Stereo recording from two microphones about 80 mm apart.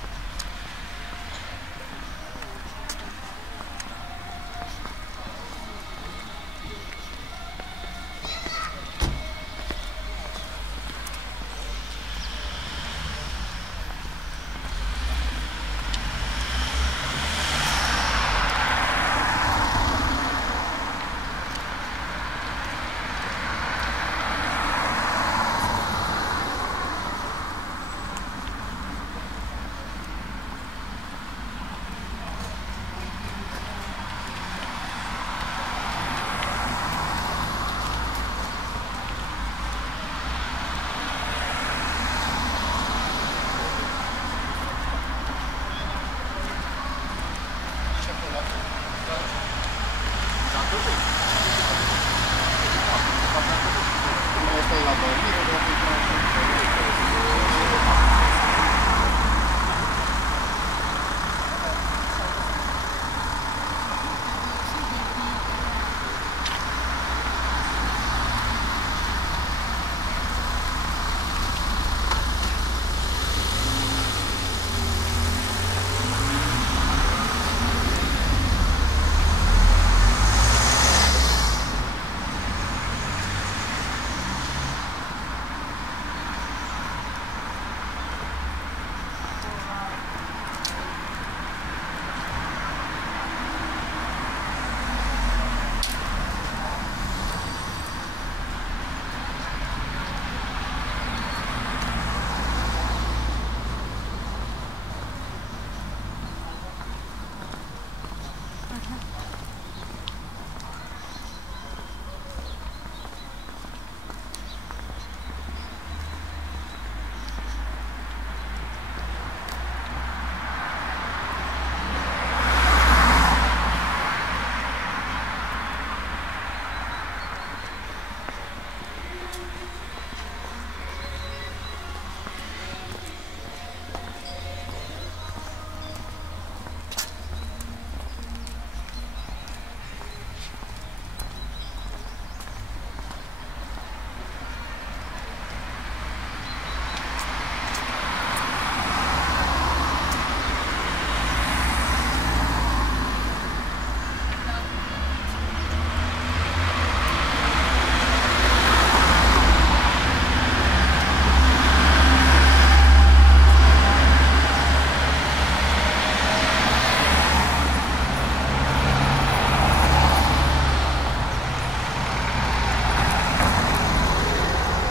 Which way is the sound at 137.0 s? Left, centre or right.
Right.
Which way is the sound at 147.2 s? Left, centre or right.
Centre.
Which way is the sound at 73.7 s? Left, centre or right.
Left.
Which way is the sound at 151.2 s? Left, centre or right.
Left.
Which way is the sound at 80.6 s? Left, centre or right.
Left.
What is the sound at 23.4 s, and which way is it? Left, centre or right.
Vehicle, centre.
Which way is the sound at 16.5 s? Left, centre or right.
Centre.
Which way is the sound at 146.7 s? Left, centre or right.
Centre.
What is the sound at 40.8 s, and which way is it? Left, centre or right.
Vehicle, centre.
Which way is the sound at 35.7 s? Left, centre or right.
Centre.